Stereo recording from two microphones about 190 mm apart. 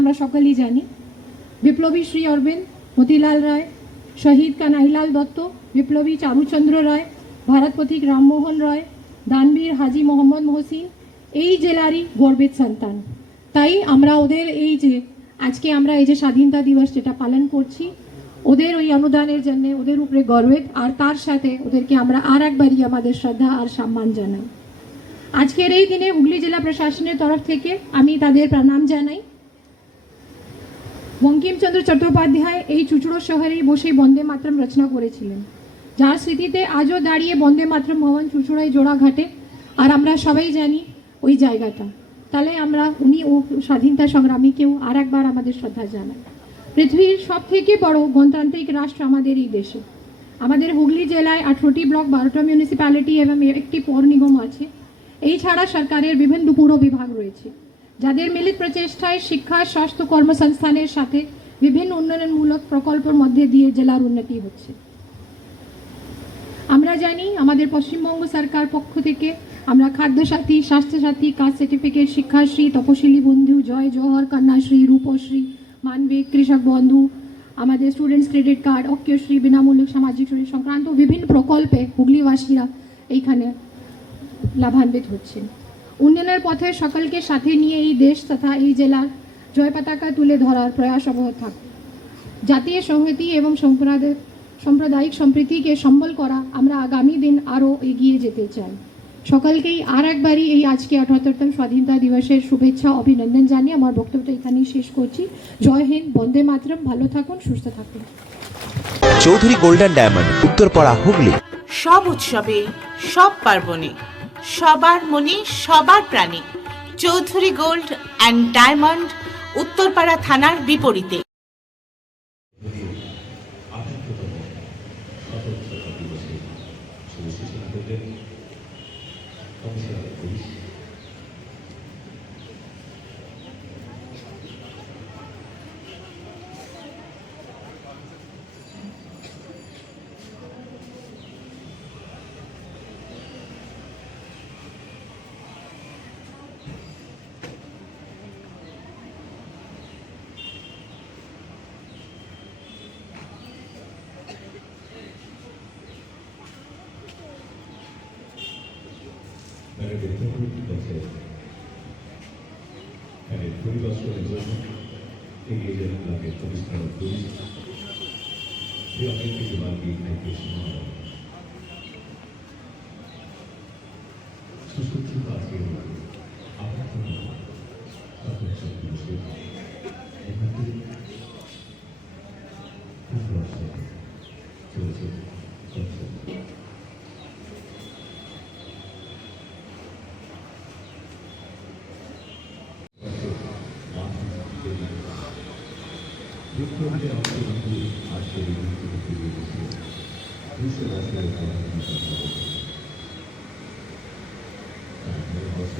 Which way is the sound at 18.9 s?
20° left (ahead or behind).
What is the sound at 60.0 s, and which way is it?
A woman's voice, 40° left (ahead or behind).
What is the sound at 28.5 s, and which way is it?
A woman's voice, 35° left (ahead or behind).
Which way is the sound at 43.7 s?
40° left (ahead or behind).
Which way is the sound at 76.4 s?
40° left (ahead or behind).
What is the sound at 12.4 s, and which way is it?
Speech, 40° left (ahead or behind).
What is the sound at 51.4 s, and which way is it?
A woman's voice, 35° left (ahead or behind).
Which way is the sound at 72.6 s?
35° left (ahead or behind).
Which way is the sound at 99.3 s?
40° left (ahead or behind).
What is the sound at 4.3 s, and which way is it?
A woman's voice, 30° left (ahead or behind).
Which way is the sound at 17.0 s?
35° left (ahead or behind).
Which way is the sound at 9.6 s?
35° left (ahead or behind).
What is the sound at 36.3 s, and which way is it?
A woman's voice, 40° left (ahead or behind).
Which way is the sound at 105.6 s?
45° left (ahead or behind).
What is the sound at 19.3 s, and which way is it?
A woman's voice, 40° left (ahead or behind).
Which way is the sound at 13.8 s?
20° left (ahead or behind).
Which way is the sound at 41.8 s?
25° left (ahead or behind).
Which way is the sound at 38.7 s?
20° left (ahead or behind).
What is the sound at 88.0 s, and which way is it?
Speech, 35° left (ahead or behind).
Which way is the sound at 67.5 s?
40° left (ahead or behind).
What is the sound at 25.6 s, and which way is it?
A woman's voice, 40° left (ahead or behind).